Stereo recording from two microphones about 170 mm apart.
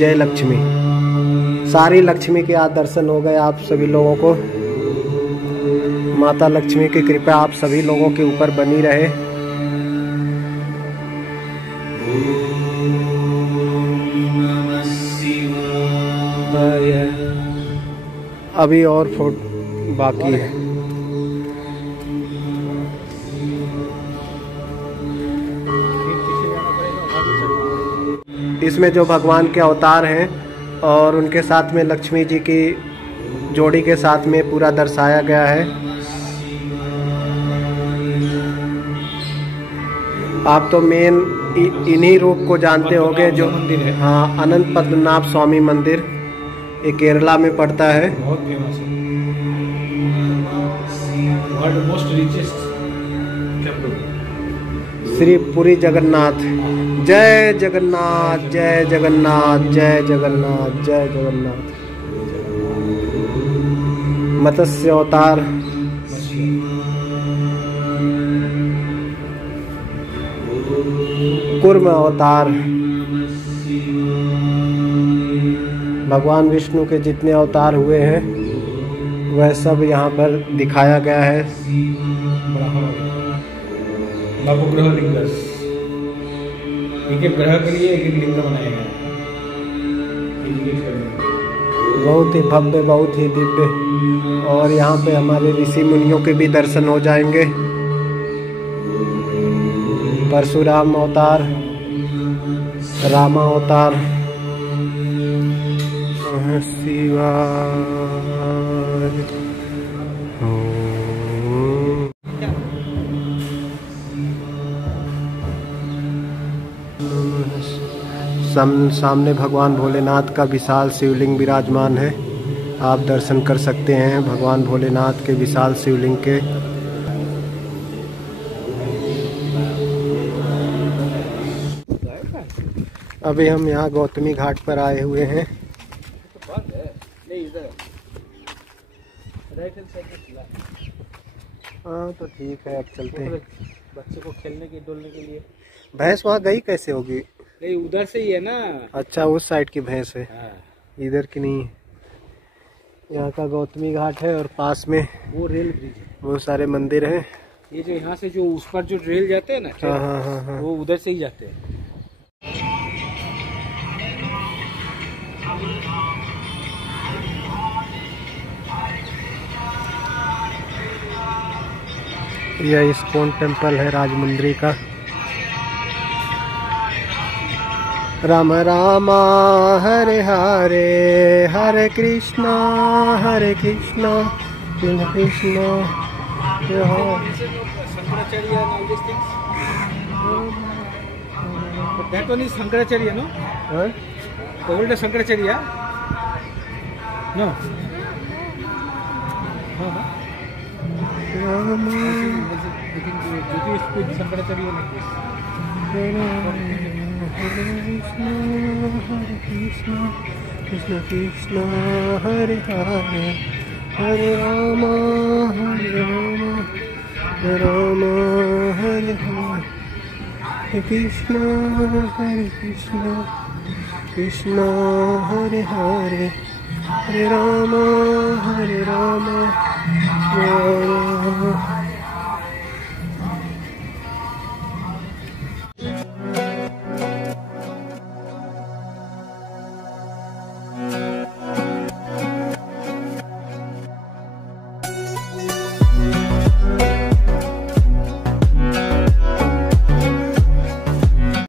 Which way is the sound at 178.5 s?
25° right (ahead or behind).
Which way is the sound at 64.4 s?
15° right (ahead or behind).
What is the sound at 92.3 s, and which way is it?
Speech, 15° right (ahead or behind).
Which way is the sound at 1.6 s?
30° right (ahead or behind).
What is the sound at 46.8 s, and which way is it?
Mantra, centre (ahead or behind).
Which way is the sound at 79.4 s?
20° right (ahead or behind).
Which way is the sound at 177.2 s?
60° right (ahead or behind).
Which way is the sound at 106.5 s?
10° right (ahead or behind).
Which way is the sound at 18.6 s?
25° right (ahead or behind).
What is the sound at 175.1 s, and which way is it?
Music, 65° right (ahead or behind).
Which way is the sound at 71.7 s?
15° right (ahead or behind).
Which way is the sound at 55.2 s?
10° right (ahead or behind).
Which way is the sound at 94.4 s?
10° left (ahead or behind).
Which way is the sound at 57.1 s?
Centre (ahead or behind).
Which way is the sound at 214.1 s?
30° right (ahead or behind).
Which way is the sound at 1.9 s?
10° right (ahead or behind).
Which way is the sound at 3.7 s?
15° right (ahead or behind).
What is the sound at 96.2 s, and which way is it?
A man's voice, 5° right (ahead or behind).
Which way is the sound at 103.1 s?
10° right (ahead or behind).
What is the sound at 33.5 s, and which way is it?
A man's voice, 10° right (ahead or behind).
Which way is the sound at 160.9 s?
30° right (ahead or behind).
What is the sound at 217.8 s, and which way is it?
Music, 15° right (ahead or behind).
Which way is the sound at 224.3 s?
20° right (ahead or behind).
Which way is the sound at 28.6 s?
15° right (ahead or behind).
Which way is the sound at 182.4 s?
15° right (ahead or behind).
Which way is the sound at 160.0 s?
15° right (ahead or behind).